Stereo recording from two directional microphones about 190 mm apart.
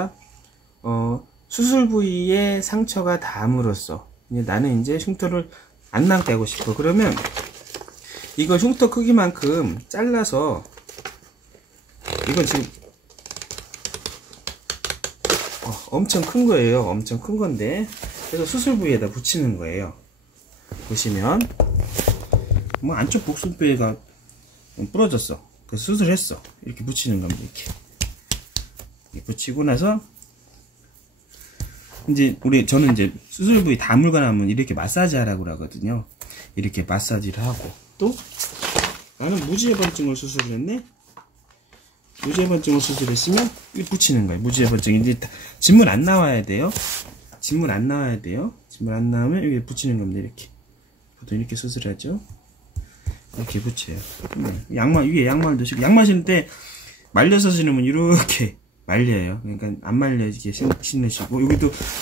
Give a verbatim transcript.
어, 수술 부위에 상처가 닿음으로써 이제 나는 이제 흉터를 안 남게 하고 싶어. 그러면 이걸 흉터 크기만큼 잘라서, 이건 지금 어, 엄청 큰 거예요. 엄청 큰 건데, 그래서 수술 부위에다 붙이는 거예요. 보시면 뭐 안쪽 복순뼈가 부러졌어. 그래서 수술했어. 이렇게 붙이는 겁니다. 이렇게, 이렇게 붙이고 나서 이제 우리 저는 이제 수술 부위 다물고 나면 이렇게 마사지 하라고 하거든요. 이렇게 마사지를 하고, 또 나는 무지해번증을 수술을 했네. 무지해번증을 수술했으면 이 붙이는 거예요. 무지해번증 이제 진물 안 나와야 돼요. 진물 안 나와야 돼요. 진물 안 나오면 여기 붙이는 겁니다. 이렇게 보통 이렇게 수술하죠. 이렇게 붙여요. 양말 위에 양말도 신고, 양말 신을 때 말려서 신으면 이렇게 말려요. 그러니까 안 말려지게 신으시고, 여기도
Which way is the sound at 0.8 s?
15° left (ahead or behind).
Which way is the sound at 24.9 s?
45° left (ahead or behind).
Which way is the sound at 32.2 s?
45° left (ahead or behind).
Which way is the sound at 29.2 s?
45° left (ahead or behind).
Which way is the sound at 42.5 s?
40° left (ahead or behind).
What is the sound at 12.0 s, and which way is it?
Roaring cats, 15° right (ahead or behind).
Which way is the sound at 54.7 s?
45° left (ahead or behind).